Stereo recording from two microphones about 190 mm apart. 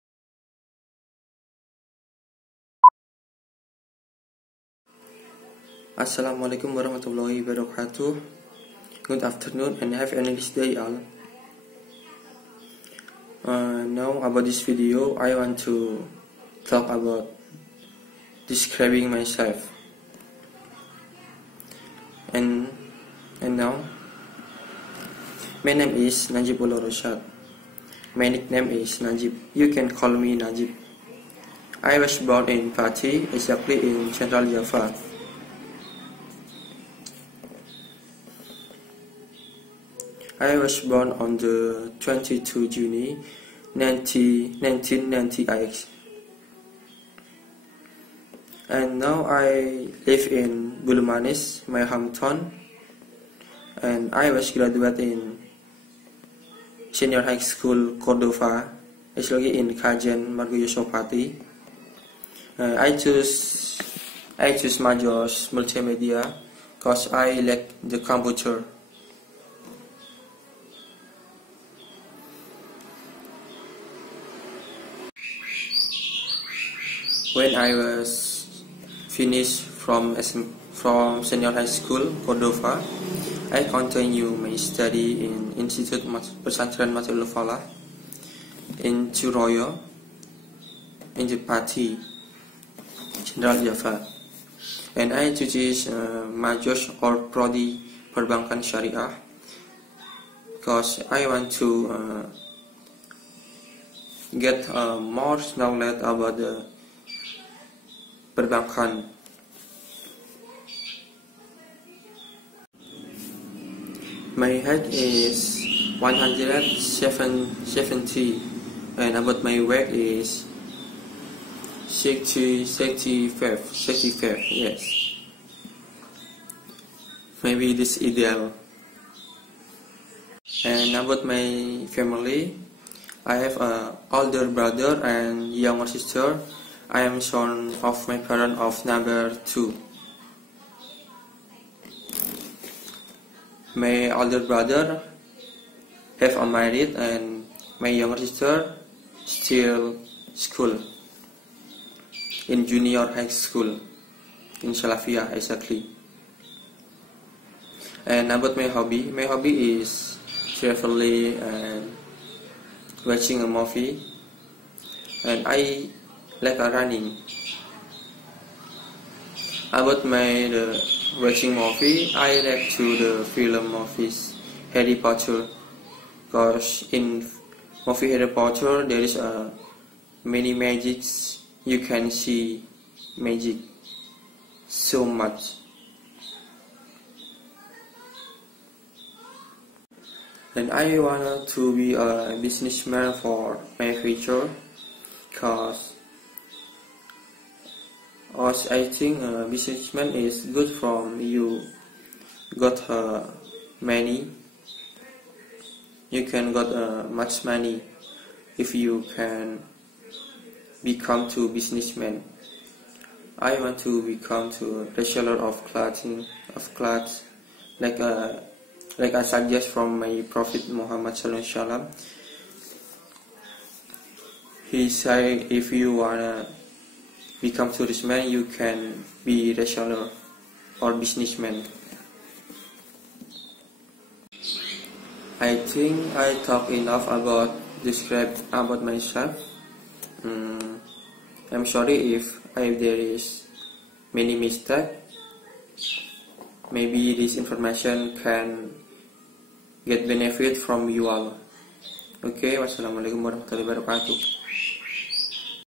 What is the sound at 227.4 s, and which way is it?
Speech, 5° right (ahead or behind).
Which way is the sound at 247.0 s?
10° right (ahead or behind).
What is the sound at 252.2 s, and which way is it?
A man's voice, 10° right (ahead or behind).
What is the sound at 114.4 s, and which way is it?
Speech, centre (ahead or behind).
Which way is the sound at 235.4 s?
10° right (ahead or behind).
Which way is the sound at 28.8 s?
Centre (ahead or behind).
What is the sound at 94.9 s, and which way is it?
Speech, centre (ahead or behind).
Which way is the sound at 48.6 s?
Centre (ahead or behind).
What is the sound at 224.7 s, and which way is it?
Speech, 5° right (ahead or behind).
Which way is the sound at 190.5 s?
10° right (ahead or behind).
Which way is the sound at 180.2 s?
5° right (ahead or behind).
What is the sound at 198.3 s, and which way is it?
Speech, 10° right (ahead or behind).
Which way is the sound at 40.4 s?
Centre (ahead or behind).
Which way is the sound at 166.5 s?
5° right (ahead or behind).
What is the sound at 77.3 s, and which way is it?
Speech, centre (ahead or behind).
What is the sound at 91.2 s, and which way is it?
Speech, centre (ahead or behind).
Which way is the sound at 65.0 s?
Centre (ahead or behind).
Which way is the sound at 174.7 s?
5° right (ahead or behind).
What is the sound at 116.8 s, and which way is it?
A man's voice, centre (ahead or behind).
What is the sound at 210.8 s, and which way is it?
Speech, 5° right (ahead or behind).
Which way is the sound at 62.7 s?
Centre (ahead or behind).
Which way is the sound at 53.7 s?
Centre (ahead or behind).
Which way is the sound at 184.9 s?
5° right (ahead or behind).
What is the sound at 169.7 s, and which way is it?
Speech, centre (ahead or behind).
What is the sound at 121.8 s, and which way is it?
A man's voice, 5° right (ahead or behind).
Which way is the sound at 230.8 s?
5° right (ahead or behind).